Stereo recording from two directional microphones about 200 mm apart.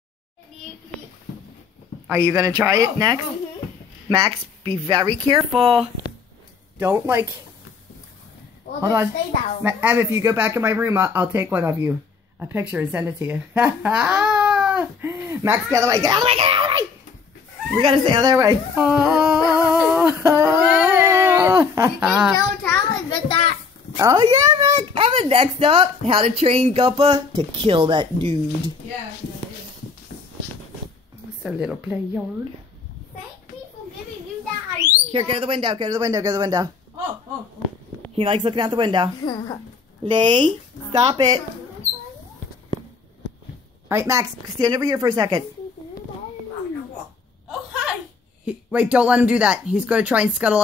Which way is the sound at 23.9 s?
20° right (ahead or behind).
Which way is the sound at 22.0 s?
5° right (ahead or behind).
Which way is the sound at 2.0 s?
15° right (ahead or behind).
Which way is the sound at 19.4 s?
20° left (ahead or behind).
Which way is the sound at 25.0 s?
30° right (ahead or behind).